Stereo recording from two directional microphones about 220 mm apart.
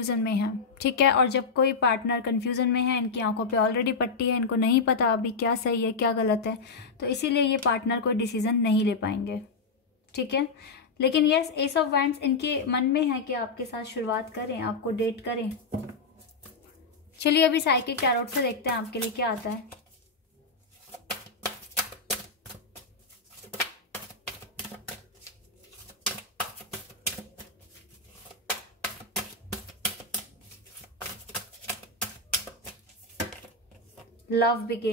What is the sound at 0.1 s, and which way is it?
A woman's voice, 50° left (ahead or behind).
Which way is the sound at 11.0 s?
50° left (ahead or behind).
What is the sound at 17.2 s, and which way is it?
A woman's voice, 50° left (ahead or behind).